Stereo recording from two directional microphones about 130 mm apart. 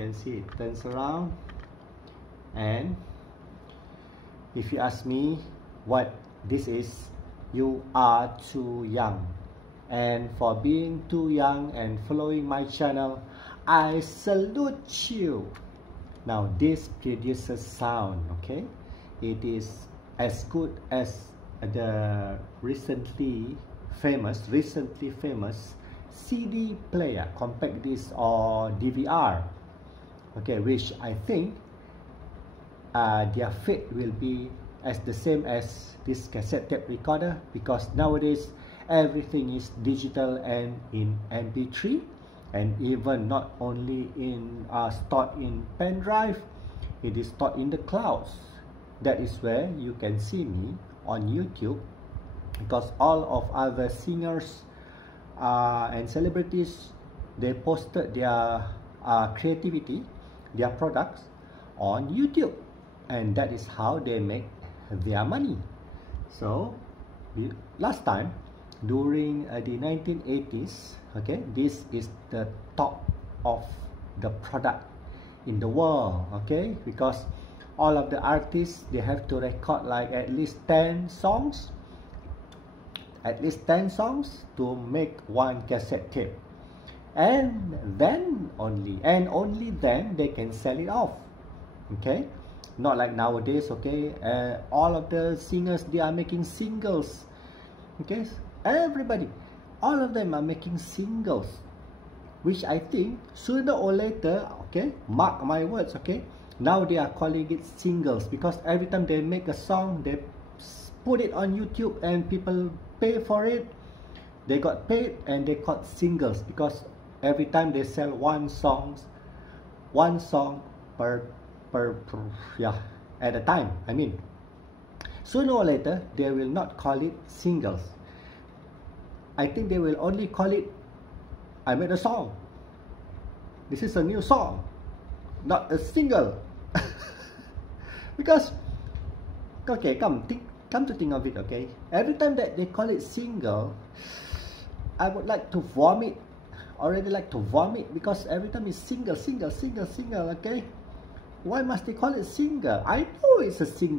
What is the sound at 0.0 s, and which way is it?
Speech, 30° right (ahead or behind).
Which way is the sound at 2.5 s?
30° right (ahead or behind).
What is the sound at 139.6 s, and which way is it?
Speech, 30° right (ahead or behind).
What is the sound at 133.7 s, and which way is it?
Speech, 30° right (ahead or behind).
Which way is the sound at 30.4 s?
30° right (ahead or behind).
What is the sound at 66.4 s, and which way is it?
Speech, 20° right (ahead or behind).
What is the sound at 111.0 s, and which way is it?
A man's voice, 30° right (ahead or behind).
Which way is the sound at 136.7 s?
30° right (ahead or behind).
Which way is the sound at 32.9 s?
30° right (ahead or behind).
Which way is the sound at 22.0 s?
25° right (ahead or behind).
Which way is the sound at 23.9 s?
25° right (ahead or behind).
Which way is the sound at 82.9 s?
30° right (ahead or behind).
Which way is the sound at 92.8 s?
30° right (ahead or behind).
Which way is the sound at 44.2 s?
25° right (ahead or behind).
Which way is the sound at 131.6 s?
30° right (ahead or behind).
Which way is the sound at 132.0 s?
30° right (ahead or behind).